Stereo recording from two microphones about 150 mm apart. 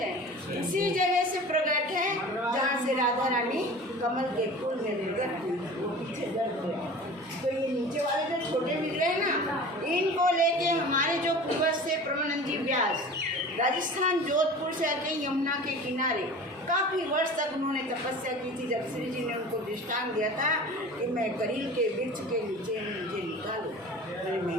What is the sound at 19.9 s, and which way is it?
A woman's voice, 65° right (ahead or behind).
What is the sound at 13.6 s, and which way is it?
A woman's voice, 60° right (ahead or behind).